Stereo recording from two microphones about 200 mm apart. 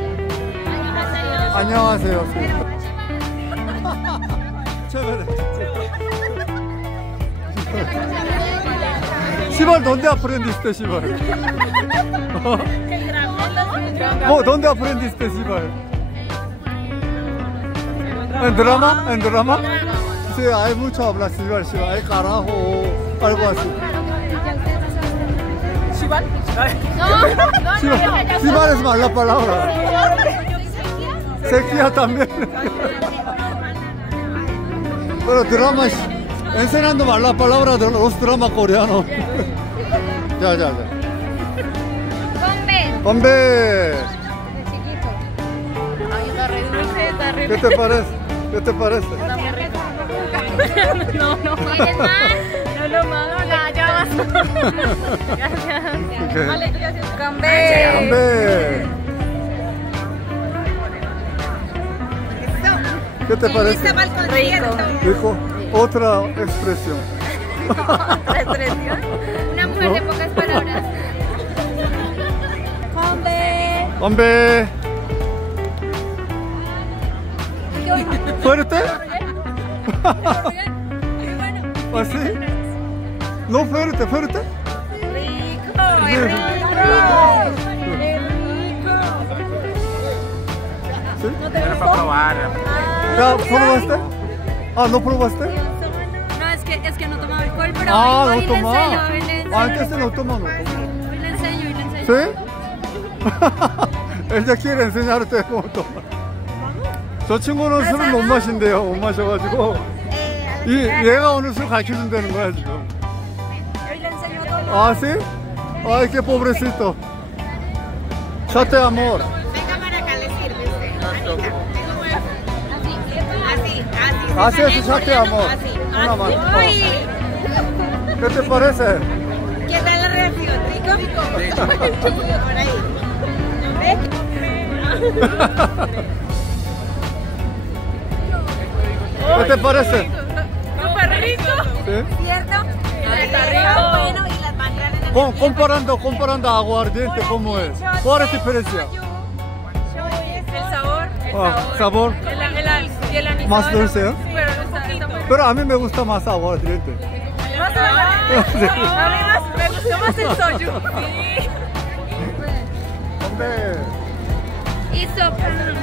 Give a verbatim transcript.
안녕하세요. 시발 donde aprendiste 시발? Oh, donde aprendiste 시발? En drama, en drama. Sí, hay mucho habla 시발 시발. Ay carajo, algo así. 시발? No, no, no. Sibar es mala palabra. Sequía también. Pero dramas, enseñando mal la palabra de los dramas coreanos. Ya, ya, ya. Bombe. Bombe. De chiquito. Ay, está re dulce, está re. ¿Qué te parece? ¿Qué te parece? Está muy rico. No, no. ¿Quieres más? No, no, más. No, ya vas. Gracias. Vale, estoy haciendo bombe. Bombe. ¿Qué te parece? Rico. Rico. Otra expresión. ¿Otra expresión? Una mujer ¿no? de pocas palabras. ¡Hombre! ¡Hombre! ¿Fuerte? ¿Así? ¿No fuerte? ¿Fuerte? ¡Rico! ¡Rico! ¿Sí? ¿No te gustó? Para probar. ¿Ya probaste? Ah, ¿no probaste? No, es que, es que no tomaba alcohol, pero ah, hoy, no hoy tomaba. Le enseño, hoy le enseño. Antes se lo toma, no toma. Hoy le enseño, hoy le enseño. ¿Sí? ella quiere enseñarte cómo tomar. 저 친구는 술을 못 마신대요. 못 마셔가지고 이 얘가 오늘 술 가르쳐준다는 거야 지금. 아, sí? Ay, qué pobrecito. Chate amor. Venga para acá, le sirve. Así, así, chate amor. Una más. ¿Qué te parece? ¿Qué tal la reacción? ¿Rico? Rico. Por ahí. ¿Qué te parece? Súper rico. ¿Sí? ¿Cierto? Está rico. Bueno, y las manzanas. Com comparando, comparando aguardiente, ¿cómo es? ¿Cuál es la diferencia? El sabor. El ah, sabor. El, el, el, el más dulce, ¿eh? Sí, pero, está, está pero a mí me gusta más aguardiente. ¿Más aguardiente? Sí. A mí más, me gustó más el soju. Sí. Hombre. Y sopa.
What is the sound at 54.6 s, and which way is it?
Speech, 25° left (ahead or behind).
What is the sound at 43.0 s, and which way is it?
Speech, 15° left (ahead or behind).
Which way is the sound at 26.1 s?
15° left (ahead or behind).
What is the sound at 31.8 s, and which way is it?
Speech, 10° right (ahead or behind).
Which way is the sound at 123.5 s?
60° left (ahead or behind).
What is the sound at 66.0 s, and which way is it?
Speech, 15° left (ahead or behind).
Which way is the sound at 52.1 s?
60° right (ahead or behind).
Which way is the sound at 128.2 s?
15° left (ahead or behind).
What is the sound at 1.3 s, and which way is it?
Speech, 20° left (ahead or behind).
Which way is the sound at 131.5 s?
15° left (ahead or behind).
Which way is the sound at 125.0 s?
60° left (ahead or behind).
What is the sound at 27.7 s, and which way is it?
Speech, 5° left (ahead or behind).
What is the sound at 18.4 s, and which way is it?
Speech, 10° left (ahead or behind).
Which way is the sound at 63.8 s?
55° right (ahead or behind).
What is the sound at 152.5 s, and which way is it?
Music, 5° right (ahead or behind).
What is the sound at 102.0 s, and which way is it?
Speech, 5° right (ahead or behind).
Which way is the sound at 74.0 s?
5° right (ahead or behind).